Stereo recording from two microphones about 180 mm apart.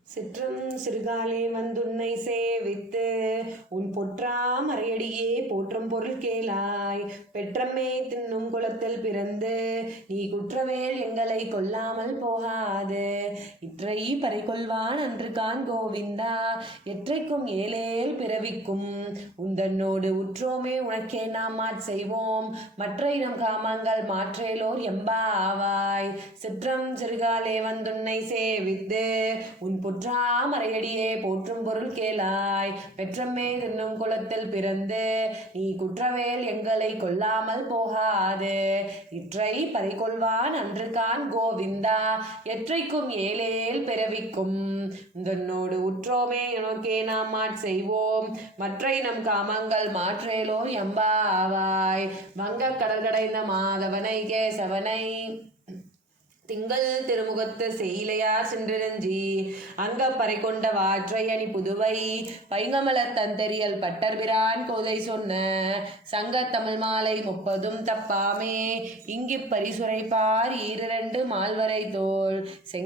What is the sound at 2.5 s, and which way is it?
Speech, 45° right (ahead or behind).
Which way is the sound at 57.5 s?
50° right (ahead or behind).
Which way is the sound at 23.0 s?
35° right (ahead or behind).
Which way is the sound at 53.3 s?
55° right (ahead or behind).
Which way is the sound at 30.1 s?
40° right (ahead or behind).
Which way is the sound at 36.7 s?
40° right (ahead or behind).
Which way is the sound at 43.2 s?
35° right (ahead or behind).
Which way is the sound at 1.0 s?
40° right (ahead or behind).